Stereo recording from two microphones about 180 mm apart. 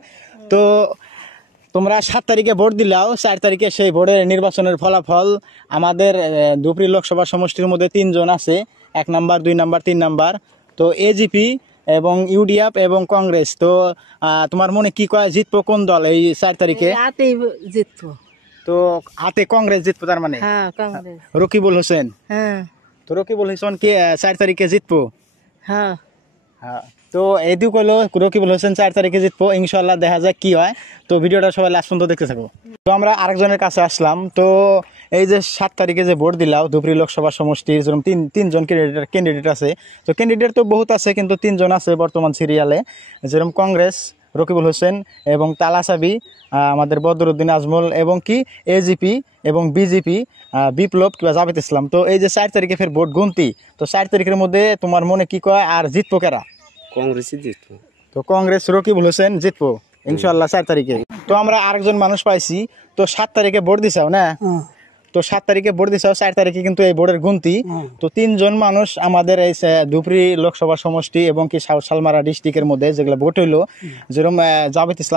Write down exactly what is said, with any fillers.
তো তোমরা সাত তারিখে ভোট দিলাও, চার তারিখে সেই ভোটের নির্বাচনের ফলাফল আমাদের ধুবড়ী লোকসভা সমষ্টির মধ্যে তিনজন আছে, এক নাম্বার, দুই নাম্বার, তিন নাম্বার। তো এজিপি এবং ইউডিএফ এবং কংগ্রেস। তো তোমার মনে কি কয় জিতবো কোন দল এই চার তারিখে? হাতেই জিতবো। তো হাতে কংগ্রেস জিতবো তার মানে? হ্যাঁ, কংগ্রেস। রকিবুল হোসেন। হ্যাঁ, তো রকিবুল হোসেন কি চার তারিখে জিতবো? হ্যাঁ হ্যাঁ। তো এদিকে কইলো রকিবুল হোসেন চার তারিখে জিতবো, ইনশাল্লাহ দেখা যাক কি হয়। তো ভিডিওটা সবাই লাস্ট পর্যন্ত দেখতে থাকো। তো আমরা আরেকজনের কাছে আসলাম। তো এই যে সাত তারিখে যে ভোট দিলাম ধুবড়ী লোকসভা সমষ্টির যেরকম তিন তিনজন ক্যান্ডিডেট ক্যান্ডিডেট আছে। তো ক্যান্ডিডেট তো বহুত আছে, কিন্তু তিনজন আছে বর্তমান সিরিয়ালে, যেরকম কংগ্রেস রকিবুল হোসেন এবং তালাসাবি আমাদের বদরুদ্দিন আজমল এবং কি এজিপি এবং বিজেপি বিপ্লব কিংবা জাভেদ ইসলাম। তো এই যে চার তারিখে ফের ভোট গুনতি, তো চার তারিখের মধ্যে তোমার মনে কি কয় আর জিতবো কারা? কংগ্রেসই জিতবো। তো কংগ্রেস রকিবুল হোসেন জিতবো ইনশাল্লাহ চার তারিখে। তো আমরা আরেকজন মানুষ পাইছি। তো সাত তারিখে ভোট দিছাও না? তো সাত তারিখে ভোট দিছাও, চার তারিখে কিন্তু এই ভোটের গুনতি। তো তিনজন মানুষ আমাদের এই ধুবড়ী লোকসভা সমষ্টি এবং কি শালমারা ডিস্ট্রিক্টের মধ্যে যেগুলো ভোট হইলো, যেরকম জাভেদ ইসলাম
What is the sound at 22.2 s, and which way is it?
Speech, 70° right (ahead or behind).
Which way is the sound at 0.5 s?
40° right (ahead or behind).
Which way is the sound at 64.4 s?
60° right (ahead or behind).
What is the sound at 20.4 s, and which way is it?
Speech, 70° right (ahead or behind).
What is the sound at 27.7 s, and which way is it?
Speech, 35° right (ahead or behind).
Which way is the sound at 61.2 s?
40° right (ahead or behind).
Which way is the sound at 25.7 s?
70° right (ahead or behind).